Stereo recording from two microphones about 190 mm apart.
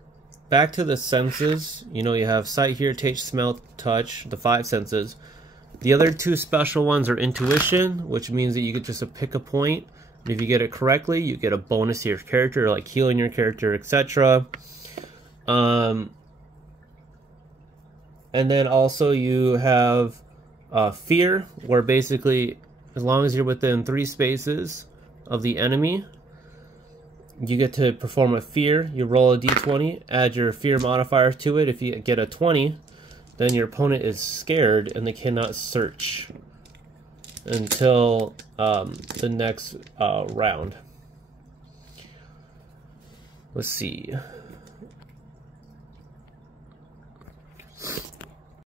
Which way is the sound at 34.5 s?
30° right (ahead or behind).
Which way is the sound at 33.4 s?
15° right (ahead or behind).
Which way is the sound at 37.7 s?
30° right (ahead or behind).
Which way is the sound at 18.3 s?
20° right (ahead or behind).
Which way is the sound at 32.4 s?
30° right (ahead or behind).